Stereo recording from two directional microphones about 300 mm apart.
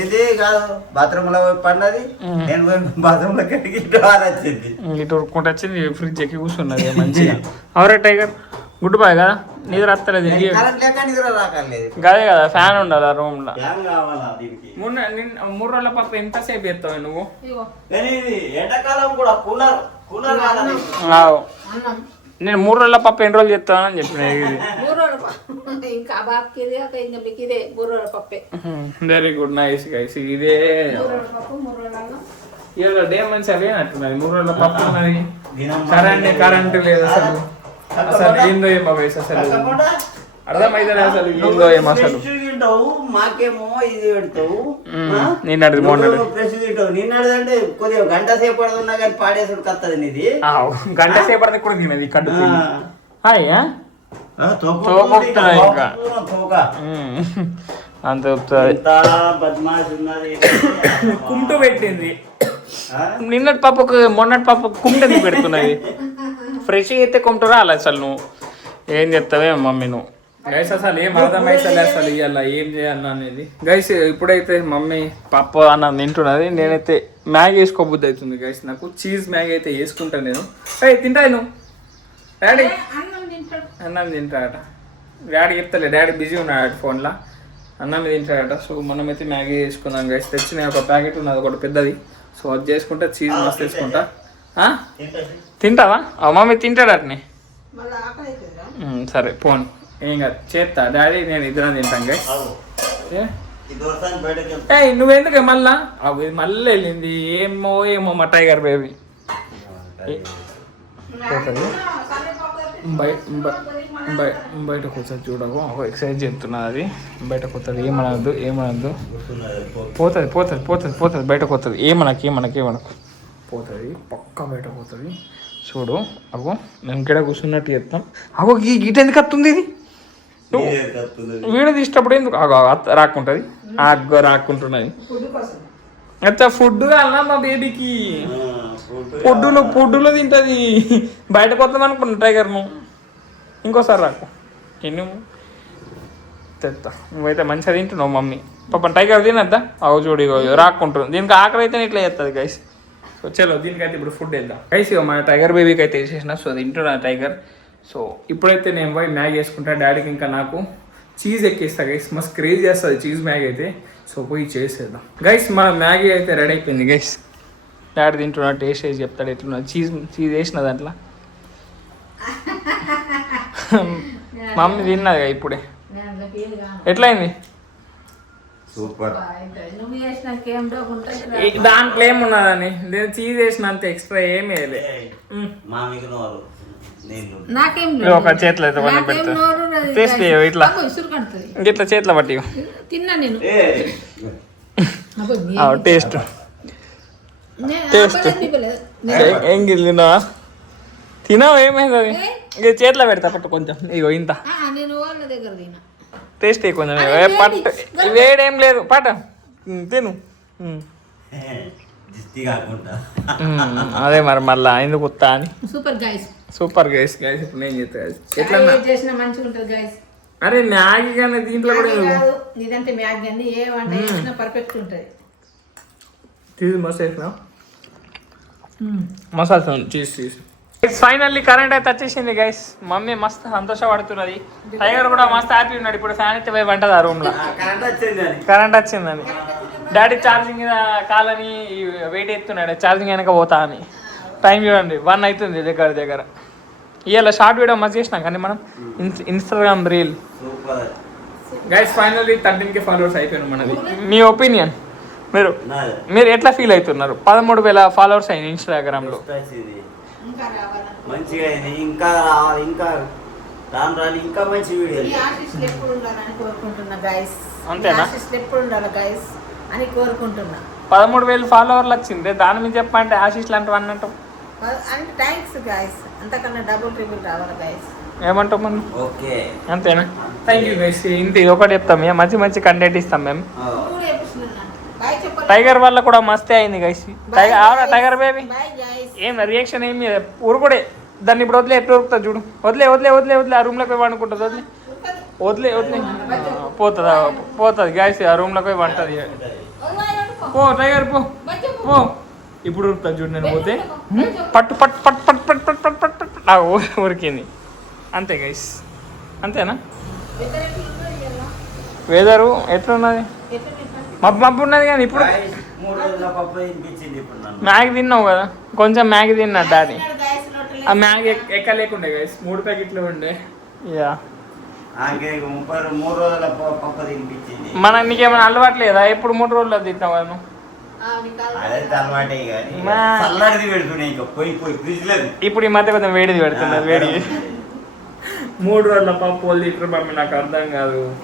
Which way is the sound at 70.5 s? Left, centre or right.
Centre.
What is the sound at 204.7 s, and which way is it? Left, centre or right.
A woman's voice, right.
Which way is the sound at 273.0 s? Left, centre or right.
Centre.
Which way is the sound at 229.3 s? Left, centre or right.
Centre.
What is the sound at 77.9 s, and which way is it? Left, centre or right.
A man's voice, right.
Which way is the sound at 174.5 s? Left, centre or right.
Centre.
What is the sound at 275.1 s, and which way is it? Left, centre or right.
A man's voice, centre.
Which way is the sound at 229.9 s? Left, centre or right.
Right.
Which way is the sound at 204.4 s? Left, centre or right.
Right.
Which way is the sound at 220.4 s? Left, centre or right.
Centre.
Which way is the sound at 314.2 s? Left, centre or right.
Centre.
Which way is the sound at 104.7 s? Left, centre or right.
Centre.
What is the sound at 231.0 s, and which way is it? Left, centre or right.
A woman's voice, centre.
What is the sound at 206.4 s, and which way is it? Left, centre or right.
A man's voice, centre.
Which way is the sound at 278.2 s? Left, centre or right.
Centre.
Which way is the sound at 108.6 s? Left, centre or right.
Centre.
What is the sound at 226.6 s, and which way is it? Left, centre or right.
A man's voice, centre.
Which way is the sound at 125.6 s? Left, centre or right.
Centre.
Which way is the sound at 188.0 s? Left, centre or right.
Centre.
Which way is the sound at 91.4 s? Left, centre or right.
Centre.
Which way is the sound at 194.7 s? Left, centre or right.
Centre.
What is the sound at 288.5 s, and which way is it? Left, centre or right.
A man's voice, centre.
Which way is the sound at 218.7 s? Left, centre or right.
Left.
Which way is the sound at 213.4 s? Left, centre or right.
Centre.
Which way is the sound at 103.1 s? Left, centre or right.
Centre.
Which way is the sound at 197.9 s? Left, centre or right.
Centre.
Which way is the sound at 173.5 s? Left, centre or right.
Centre.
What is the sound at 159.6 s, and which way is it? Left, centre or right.
Speech, centre.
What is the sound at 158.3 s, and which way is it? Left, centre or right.
Speech, right.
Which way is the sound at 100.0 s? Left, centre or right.
Centre.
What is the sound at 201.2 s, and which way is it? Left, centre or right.
Speech, centre.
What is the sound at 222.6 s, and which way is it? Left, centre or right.
A woman's voice, left.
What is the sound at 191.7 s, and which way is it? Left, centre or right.
Speech, centre.